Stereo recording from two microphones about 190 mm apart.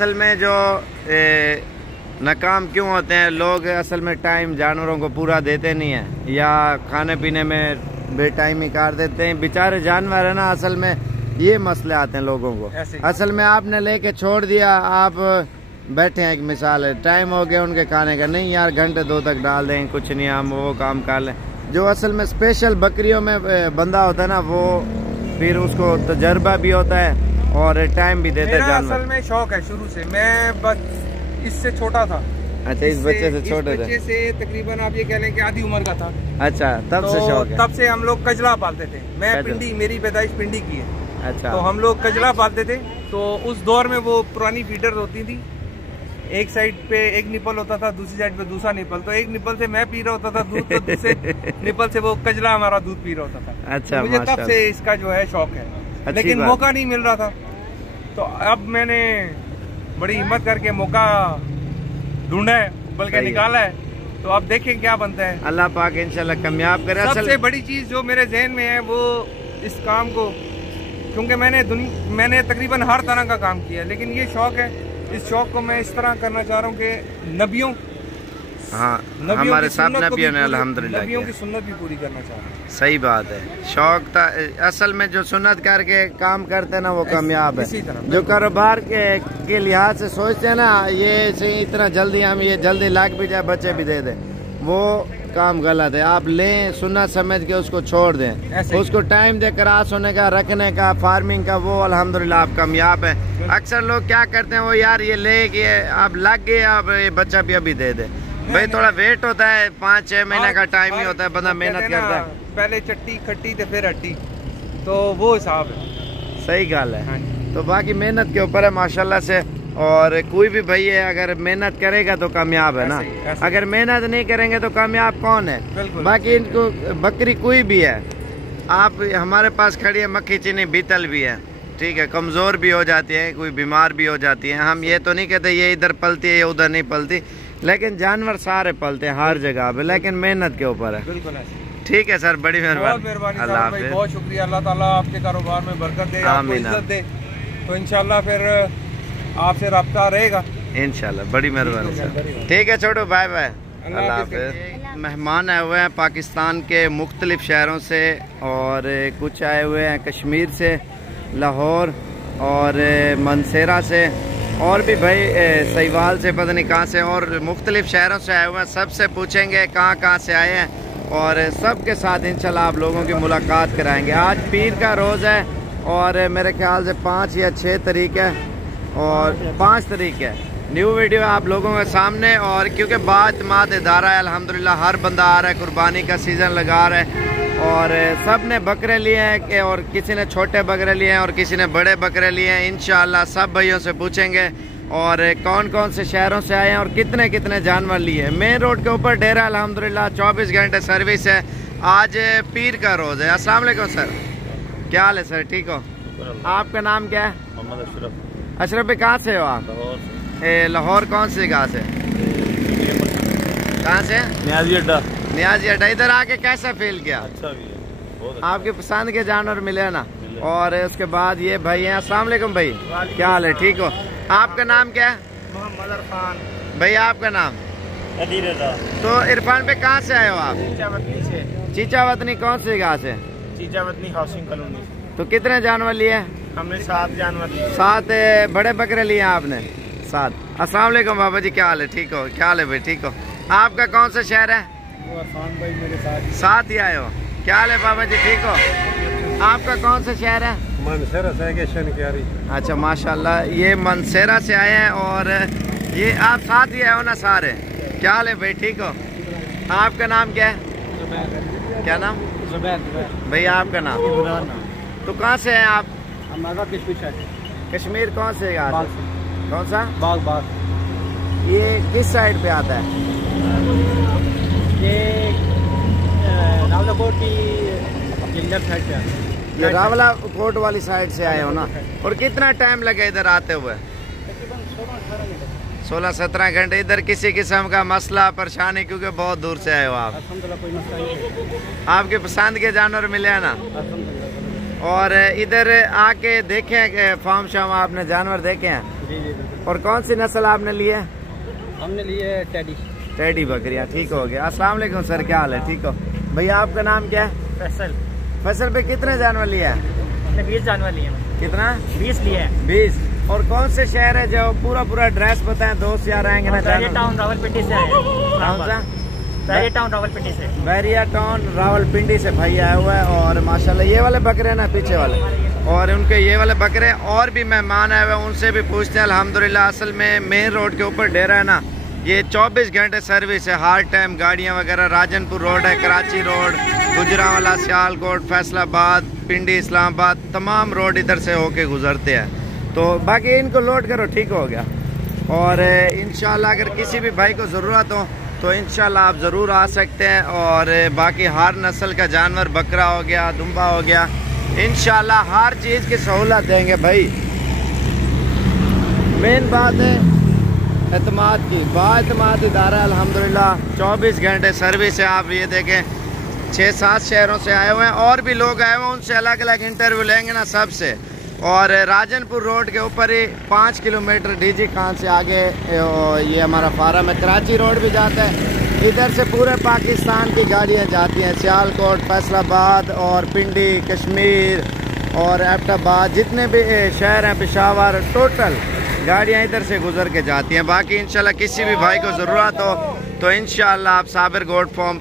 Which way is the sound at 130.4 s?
5° left (ahead or behind).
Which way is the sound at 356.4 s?
40° right (ahead or behind).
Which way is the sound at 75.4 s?
40° left (ahead or behind).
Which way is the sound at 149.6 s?
20° left (ahead or behind).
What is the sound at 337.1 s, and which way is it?
Speech, 5° right (ahead or behind).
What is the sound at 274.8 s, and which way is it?
Speech, 15° left (ahead or behind).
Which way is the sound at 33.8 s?
60° left (ahead or behind).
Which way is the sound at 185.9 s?
5° right (ahead or behind).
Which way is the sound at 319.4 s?
10° left (ahead or behind).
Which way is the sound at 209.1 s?
10° right (ahead or behind).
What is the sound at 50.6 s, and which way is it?
Speech, 10° right (ahead or behind).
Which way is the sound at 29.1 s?
15° left (ahead or behind).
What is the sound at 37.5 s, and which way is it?
Speech, 15° left (ahead or behind).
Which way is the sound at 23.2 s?
25° right (ahead or behind).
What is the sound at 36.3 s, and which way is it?
Speech, 5° right (ahead or behind).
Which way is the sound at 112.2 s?
15° left (ahead or behind).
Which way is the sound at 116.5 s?
15° right (ahead or behind).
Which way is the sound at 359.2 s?
15° right (ahead or behind).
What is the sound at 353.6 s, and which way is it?
Speech, 25° left (ahead or behind).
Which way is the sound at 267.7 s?
10° right (ahead or behind).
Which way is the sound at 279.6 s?
15° right (ahead or behind).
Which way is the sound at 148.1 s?
45° left (ahead or behind).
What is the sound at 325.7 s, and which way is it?
Speech, 5° right (ahead or behind).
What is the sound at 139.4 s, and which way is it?
Speech, 10° right (ahead or behind).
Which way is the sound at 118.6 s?
5° left (ahead or behind).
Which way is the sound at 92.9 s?
20° right (ahead or behind).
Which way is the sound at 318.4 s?
10° right (ahead or behind).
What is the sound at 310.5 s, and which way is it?
Speech, 10° left (ahead or behind).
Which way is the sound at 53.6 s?
10° right (ahead or behind).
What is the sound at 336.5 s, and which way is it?
Speech, 65° left (ahead or behind).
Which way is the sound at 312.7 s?
10° right (ahead or behind).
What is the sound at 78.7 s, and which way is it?
Speech, 15° right (ahead or behind).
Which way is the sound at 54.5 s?
15° left (ahead or behind).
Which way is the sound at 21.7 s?
20° right (ahead or behind).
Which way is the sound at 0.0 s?
15° left (ahead or behind).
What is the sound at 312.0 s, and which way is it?
Speech, 10° left (ahead or behind).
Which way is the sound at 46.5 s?
10° left (ahead or behind).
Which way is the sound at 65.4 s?
5° right (ahead or behind).